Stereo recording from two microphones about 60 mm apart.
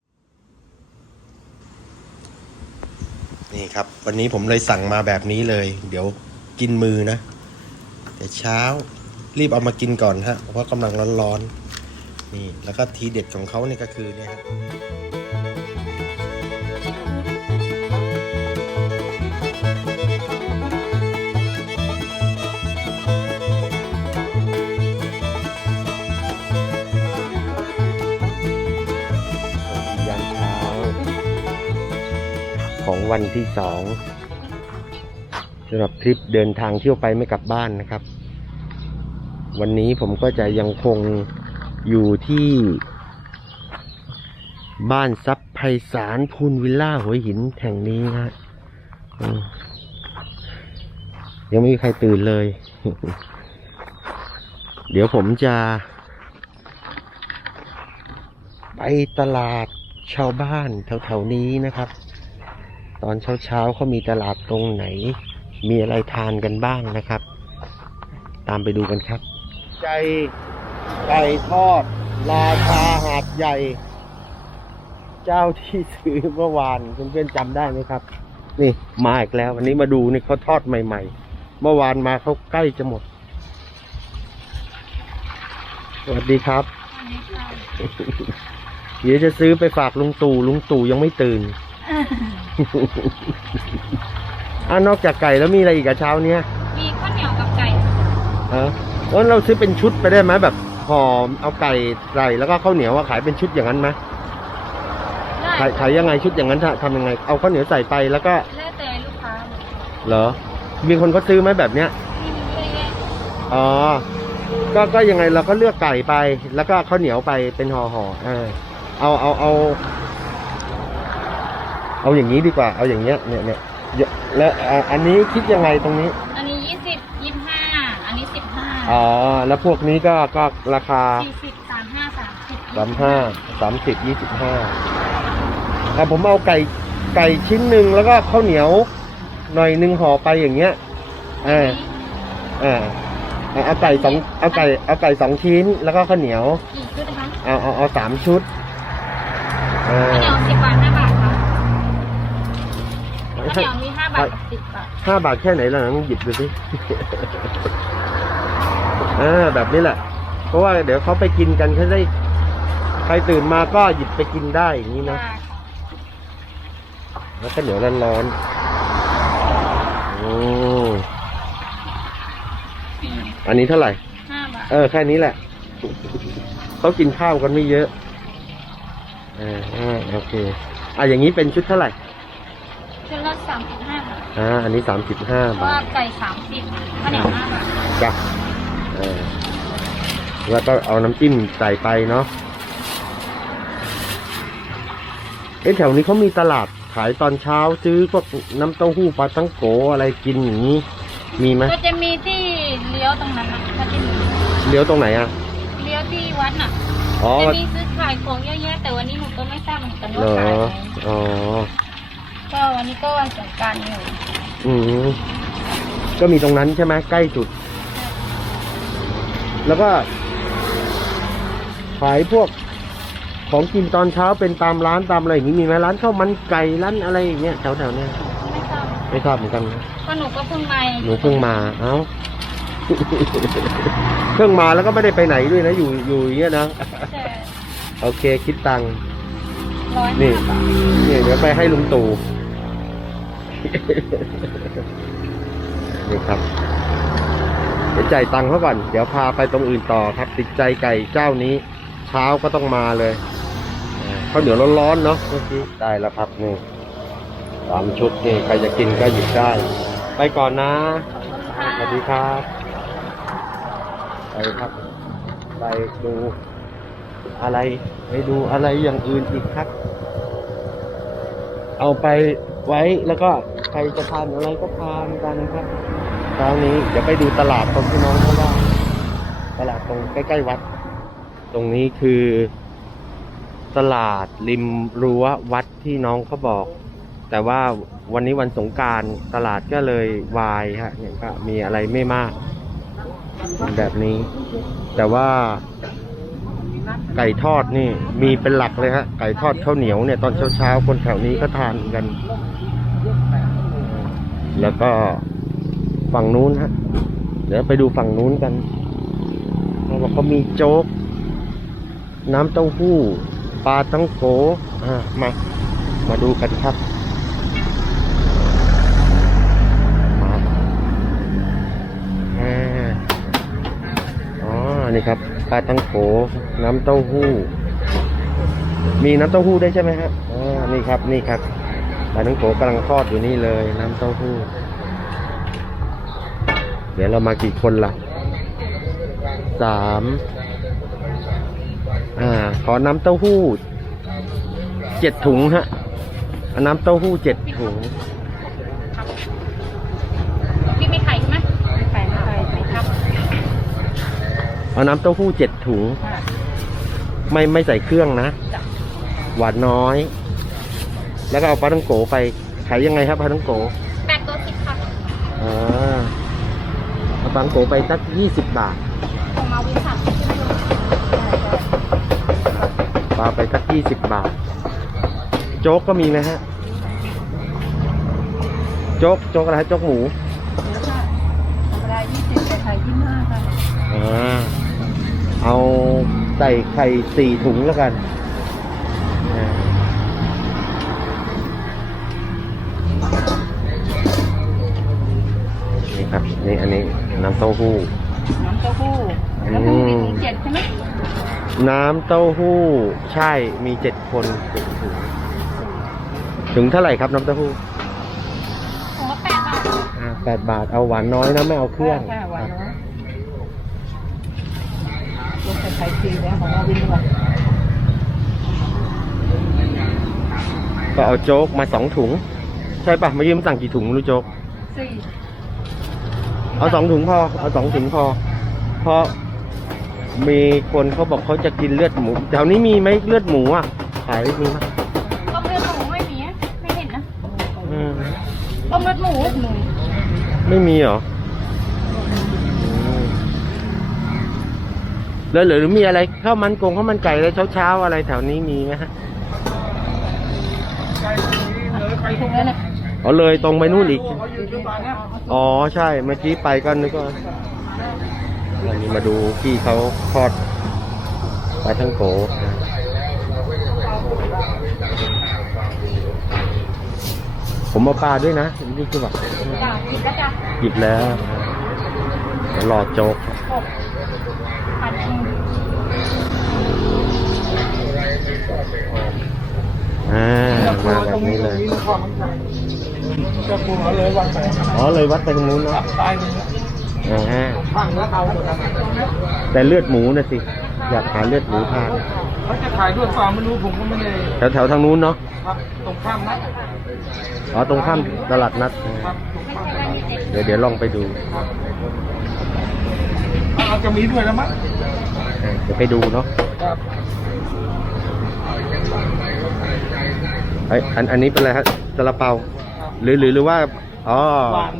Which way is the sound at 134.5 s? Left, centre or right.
Left.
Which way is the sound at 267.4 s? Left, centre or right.
Right.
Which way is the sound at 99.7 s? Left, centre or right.
Centre.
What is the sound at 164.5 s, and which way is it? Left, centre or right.
Speech, left.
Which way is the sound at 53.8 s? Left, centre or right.
Right.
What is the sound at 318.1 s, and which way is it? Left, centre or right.
Vehicle, left.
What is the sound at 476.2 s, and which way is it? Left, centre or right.
Vehicle, left.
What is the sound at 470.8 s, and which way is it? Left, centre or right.
Speech, centre.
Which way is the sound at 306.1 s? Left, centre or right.
Left.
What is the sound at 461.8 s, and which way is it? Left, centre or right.
Speech, right.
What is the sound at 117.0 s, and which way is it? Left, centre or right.
Speech, centre.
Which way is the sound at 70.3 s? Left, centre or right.
Left.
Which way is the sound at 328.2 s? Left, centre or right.
Right.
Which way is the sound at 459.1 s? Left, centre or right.
Right.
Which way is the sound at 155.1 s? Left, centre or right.
Left.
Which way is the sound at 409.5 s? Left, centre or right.
Left.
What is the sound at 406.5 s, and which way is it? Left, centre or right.
Speech, centre.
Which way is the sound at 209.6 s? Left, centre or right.
Centre.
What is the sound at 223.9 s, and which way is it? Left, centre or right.
Speech, left.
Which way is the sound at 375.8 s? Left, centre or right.
Centre.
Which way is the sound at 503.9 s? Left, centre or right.
Centre.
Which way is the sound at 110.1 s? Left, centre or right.
Centre.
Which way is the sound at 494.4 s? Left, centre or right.
Centre.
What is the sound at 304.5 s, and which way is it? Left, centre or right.
Speech, centre.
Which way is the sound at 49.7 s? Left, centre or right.
Right.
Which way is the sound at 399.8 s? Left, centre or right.
Centre.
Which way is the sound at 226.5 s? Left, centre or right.
Centre.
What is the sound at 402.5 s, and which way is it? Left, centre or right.
Speech, centre.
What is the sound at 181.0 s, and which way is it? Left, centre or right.
Speech, left.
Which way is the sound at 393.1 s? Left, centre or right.
Left.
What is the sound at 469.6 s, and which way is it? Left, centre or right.
Speech, left.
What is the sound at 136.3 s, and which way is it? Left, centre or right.
Speech, right.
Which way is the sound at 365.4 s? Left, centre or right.
Right.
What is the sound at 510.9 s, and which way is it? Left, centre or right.
A man's voice, centre.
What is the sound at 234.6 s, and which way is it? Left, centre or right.
Speech, left.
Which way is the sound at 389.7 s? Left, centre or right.
Right.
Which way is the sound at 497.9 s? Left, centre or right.
Left.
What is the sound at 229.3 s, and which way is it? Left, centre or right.
A man's voice, centre.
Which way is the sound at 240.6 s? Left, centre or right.
Left.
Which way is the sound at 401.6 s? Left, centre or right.
Centre.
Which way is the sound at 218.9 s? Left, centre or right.
Left.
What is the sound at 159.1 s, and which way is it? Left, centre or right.
Speech, centre.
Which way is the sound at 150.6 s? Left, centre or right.
Centre.